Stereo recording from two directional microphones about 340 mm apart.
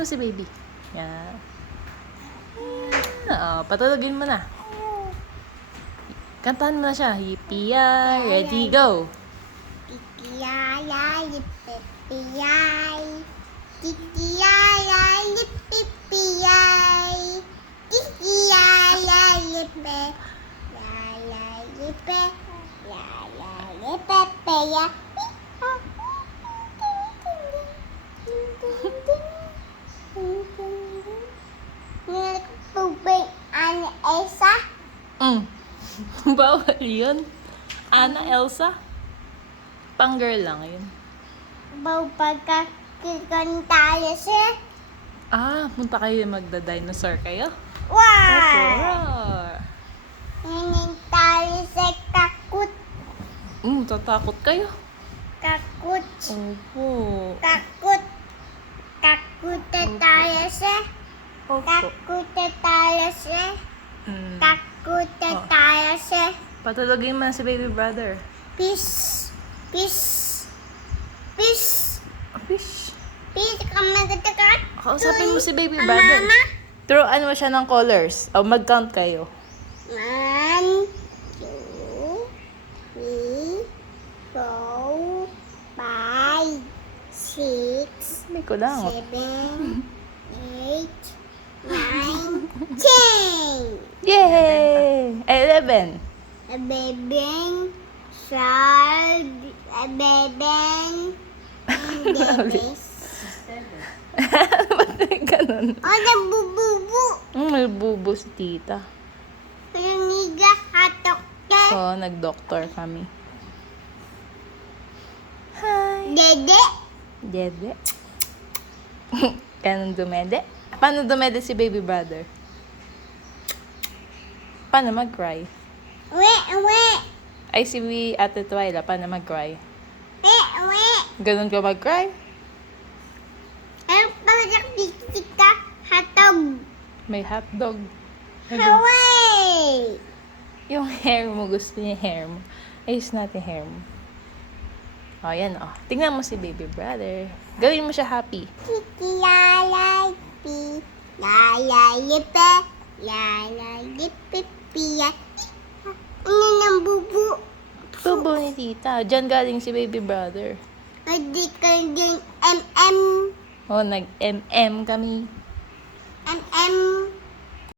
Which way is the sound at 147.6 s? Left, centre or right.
Centre.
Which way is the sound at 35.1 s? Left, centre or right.
Centre.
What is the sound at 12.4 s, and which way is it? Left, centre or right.
Child singing, centre.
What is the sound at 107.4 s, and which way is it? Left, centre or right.
A woman's voice, centre.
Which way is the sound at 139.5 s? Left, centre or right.
Left.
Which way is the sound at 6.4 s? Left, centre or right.
Centre.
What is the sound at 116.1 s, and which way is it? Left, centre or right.
A child's voice, left.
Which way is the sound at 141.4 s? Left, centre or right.
Centre.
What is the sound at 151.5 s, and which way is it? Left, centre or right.
Child singing, left.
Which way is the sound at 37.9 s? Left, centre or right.
Centre.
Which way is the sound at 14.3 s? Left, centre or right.
Centre.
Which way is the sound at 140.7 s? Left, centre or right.
Centre.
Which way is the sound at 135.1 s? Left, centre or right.
Left.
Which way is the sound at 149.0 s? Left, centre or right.
Left.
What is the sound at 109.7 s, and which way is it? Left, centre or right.
Child singing, left.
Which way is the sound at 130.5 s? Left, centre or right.
Left.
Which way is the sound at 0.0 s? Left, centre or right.
Centre.